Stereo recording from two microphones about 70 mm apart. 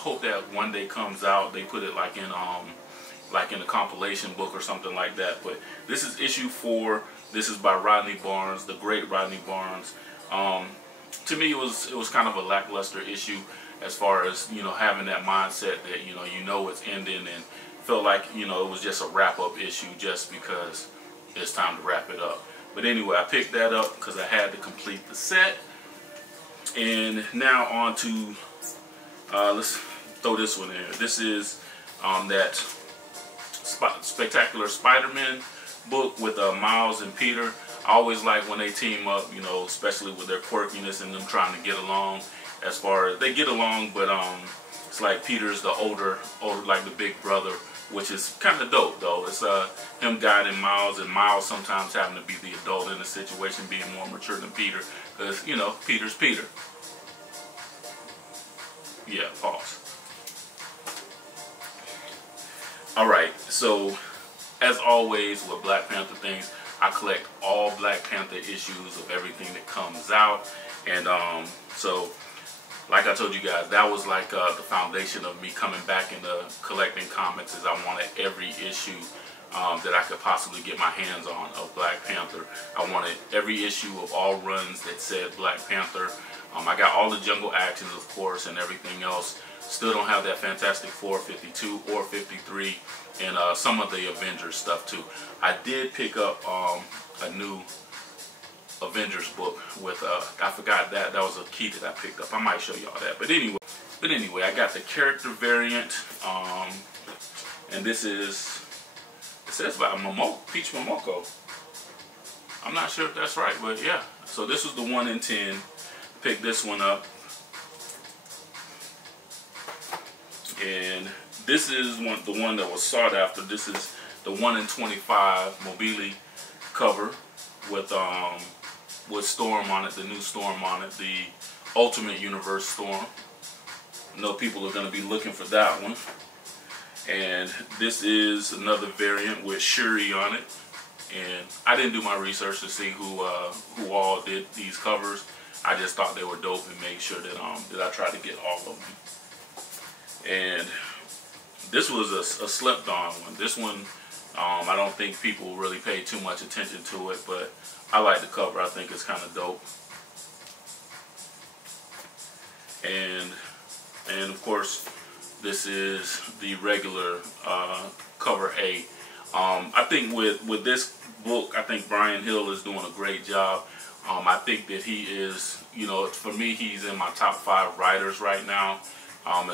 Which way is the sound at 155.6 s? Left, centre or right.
Centre.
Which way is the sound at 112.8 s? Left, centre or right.
Centre.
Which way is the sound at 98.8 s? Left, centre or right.
Centre.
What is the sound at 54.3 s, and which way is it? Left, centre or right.
Speech, centre.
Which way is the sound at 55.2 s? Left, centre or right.
Centre.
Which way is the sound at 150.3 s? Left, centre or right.
Centre.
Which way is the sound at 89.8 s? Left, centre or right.
Centre.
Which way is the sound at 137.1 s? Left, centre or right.
Centre.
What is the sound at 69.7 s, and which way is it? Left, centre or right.
Speech, centre.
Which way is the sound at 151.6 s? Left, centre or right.
Centre.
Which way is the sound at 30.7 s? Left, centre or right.
Centre.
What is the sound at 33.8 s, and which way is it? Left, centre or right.
Speech, centre.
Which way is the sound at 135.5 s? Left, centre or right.
Centre.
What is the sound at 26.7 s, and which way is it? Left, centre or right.
Speech, centre.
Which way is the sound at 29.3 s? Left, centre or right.
Centre.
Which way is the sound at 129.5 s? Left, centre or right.
Centre.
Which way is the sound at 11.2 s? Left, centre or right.
Centre.